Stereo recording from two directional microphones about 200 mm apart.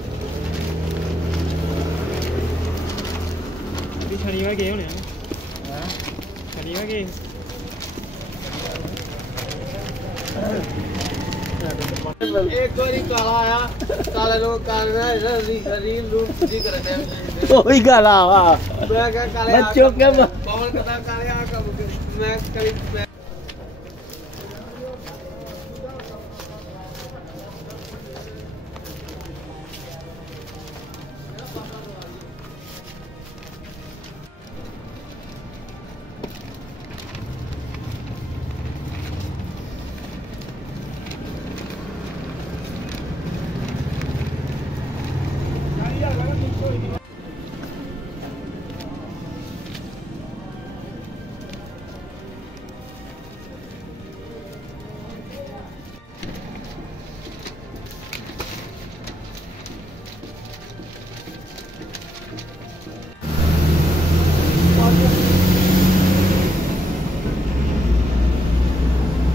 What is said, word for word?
ਵੀ ਸ਼ਨੀਵਾਰ ਗਏ ਹੋਣੇ ਆ ਹਾਂ ਸ਼ਨੀਵਾਰ ਗਏ एक बारी काला आया काले लोग काले ना रील लूप जी करते हैं कोई काला आवा मैं क्या काले बच्चों के पवन कथा काले आ का मैं कभी मैं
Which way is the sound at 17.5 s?
15° left (ahead or behind).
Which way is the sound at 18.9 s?
15° left (ahead or behind).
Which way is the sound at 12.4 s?
25° left (ahead or behind).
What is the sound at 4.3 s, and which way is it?
Speech, 40° left (ahead or behind).